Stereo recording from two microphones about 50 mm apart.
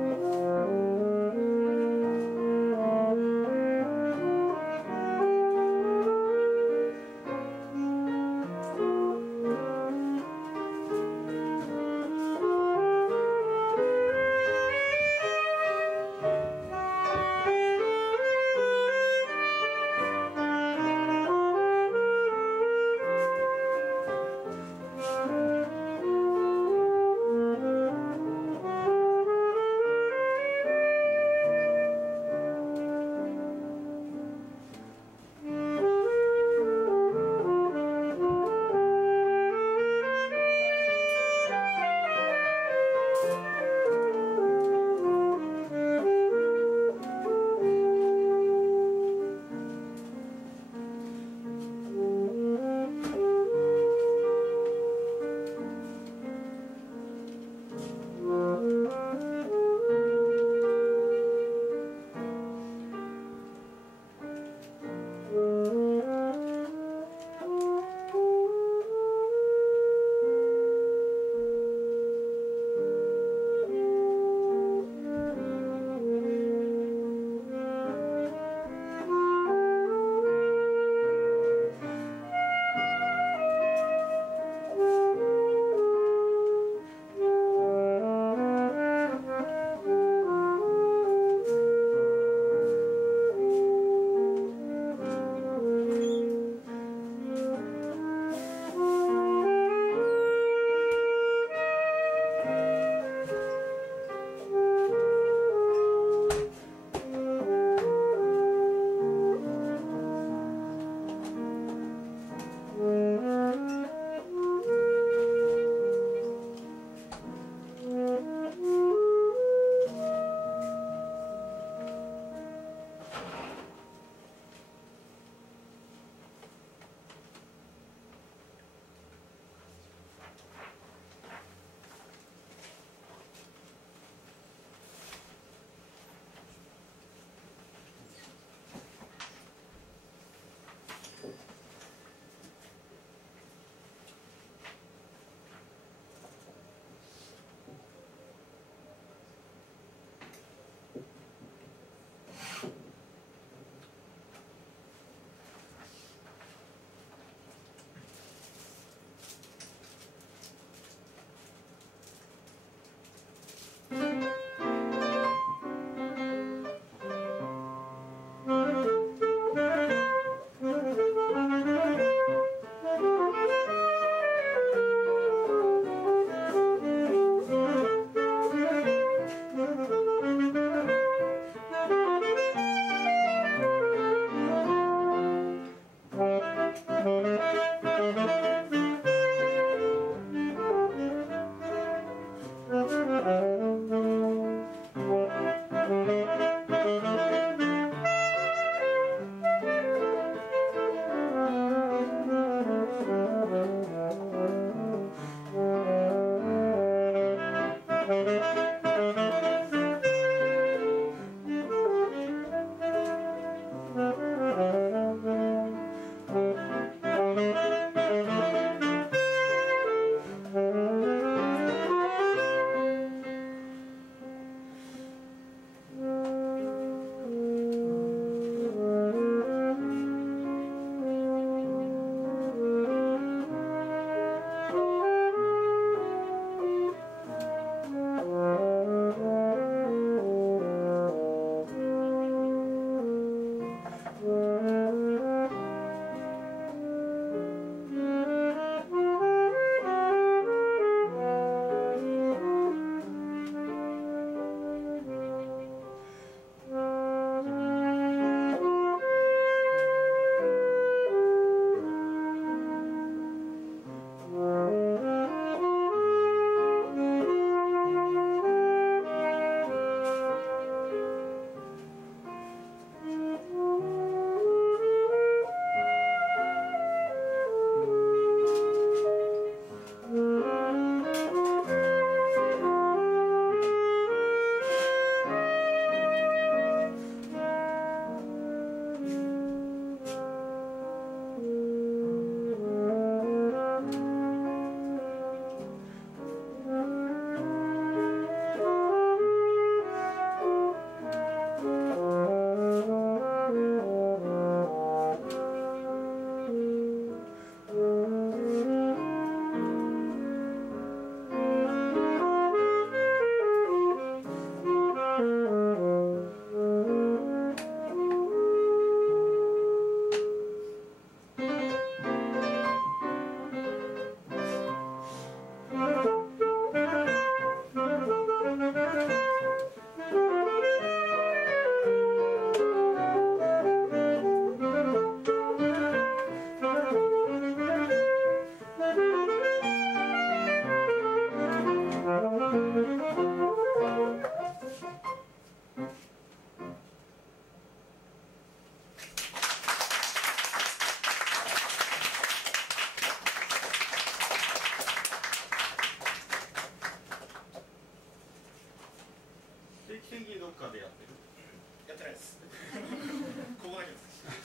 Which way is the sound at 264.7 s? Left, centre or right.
Centre.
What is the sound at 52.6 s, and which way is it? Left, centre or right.
Music, centre.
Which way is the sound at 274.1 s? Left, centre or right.
Centre.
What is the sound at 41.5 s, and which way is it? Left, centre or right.
Clarinet, centre.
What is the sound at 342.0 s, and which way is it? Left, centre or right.
Brass instrument, centre.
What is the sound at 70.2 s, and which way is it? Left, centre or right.
Music, centre.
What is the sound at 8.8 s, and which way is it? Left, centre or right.
Music, left.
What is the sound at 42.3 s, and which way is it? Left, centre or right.
Music, centre.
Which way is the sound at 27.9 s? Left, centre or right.
Centre.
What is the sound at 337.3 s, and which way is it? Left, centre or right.
Music, centre.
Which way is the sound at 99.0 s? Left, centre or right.
Centre.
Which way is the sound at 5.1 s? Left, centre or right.
Centre.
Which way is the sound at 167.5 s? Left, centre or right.
Centre.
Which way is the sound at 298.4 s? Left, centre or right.
Centre.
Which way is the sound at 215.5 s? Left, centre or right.
Centre.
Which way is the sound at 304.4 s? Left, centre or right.
Centre.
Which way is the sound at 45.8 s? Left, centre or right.
Centre.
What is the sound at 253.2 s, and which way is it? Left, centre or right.
French horn, centre.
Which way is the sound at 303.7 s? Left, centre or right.
Left.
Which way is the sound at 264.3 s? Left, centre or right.
Centre.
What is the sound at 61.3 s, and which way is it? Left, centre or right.
Music, centre.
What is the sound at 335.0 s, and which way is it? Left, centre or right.
Music, centre.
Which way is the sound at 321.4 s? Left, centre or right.
Centre.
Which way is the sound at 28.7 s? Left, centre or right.
Centre.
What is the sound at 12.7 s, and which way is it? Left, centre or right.
Music, centre.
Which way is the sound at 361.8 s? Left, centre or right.
Centre.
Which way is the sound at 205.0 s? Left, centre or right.
Centre.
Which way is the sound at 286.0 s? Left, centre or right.
Centre.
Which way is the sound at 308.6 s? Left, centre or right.
Centre.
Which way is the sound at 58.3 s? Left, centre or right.
Centre.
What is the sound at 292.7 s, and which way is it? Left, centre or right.
Brass instrument, centre.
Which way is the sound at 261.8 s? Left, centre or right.
Centre.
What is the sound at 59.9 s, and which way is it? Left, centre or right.
Music, centre.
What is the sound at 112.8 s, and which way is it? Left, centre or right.
Brass instrument, centre.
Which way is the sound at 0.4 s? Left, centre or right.
Centre.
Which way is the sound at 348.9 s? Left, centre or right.
Centre.